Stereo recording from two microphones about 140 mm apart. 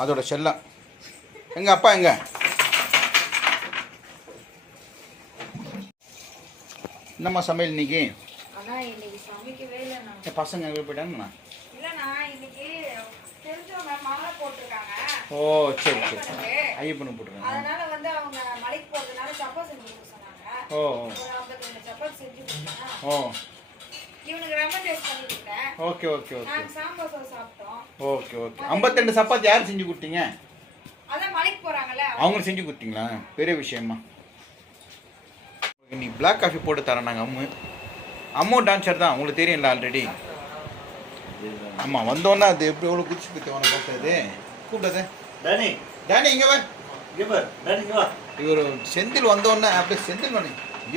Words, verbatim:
அதோட செல்லம். எங்கள் அப்பா எங்க? என்னம்மா சமையல் இன்னைக்கு? பசங்க எங்கே போயிட்டாங்கண்ணா? ஓ சரி சரி, ஐயப்பனு போட்டுருக்காங்க. அதனால வந்து அவங்க மலைக்கு போறதுனால சப்பாத்தி செஞ்சு கொடுத்தாங்க. ஓ ஒரு சப்பாத்தி செஞ்சு கொடுத்தாங்க. ஓ இவனுக்கு லெமன் ரைஸ் பண்ணி கொடுத்தேன். Okay okay okay. நான் சாம்பார் சாதம் சாப்பிட்டோம். Okay okay. ஐம்பத்தி ரெண்டு சப்பாத்தி யார் செஞ்சு கொடுத்தீங்க? அதான் மலைக்கு போறாங்கல, அவங்க செஞ்சு கொடுத்தீங்களா? பெரிய விஷயமா. நீ பிளாக் காஃபி போட்டு தரேன். நாங்கள் அம்மு அம்மு டான்ஸர் தான், உங்களுக்கு தெரியும்ல ஆல்ரெடி. ஆமாம், வந்தோன்னா அது எப்படி எவ்வளோ குச்சி பற்றி அவனை பார்த்தது கூப்பிட்டது. டானி டானி இங்கே வா, இங்கே வா டானி இங்கே வா. இவர் செந்தில் வந்தோன்னே அப்படியே செந்தில் மணி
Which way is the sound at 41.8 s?
5° right (ahead or behind).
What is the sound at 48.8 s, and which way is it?
Speech, 30° right (ahead or behind).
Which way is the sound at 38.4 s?
10° right (ahead or behind).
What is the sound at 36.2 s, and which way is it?
A man's voice, 5° right (ahead or behind).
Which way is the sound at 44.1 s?
55° right (ahead or behind).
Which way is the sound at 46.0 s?
50° right (ahead or behind).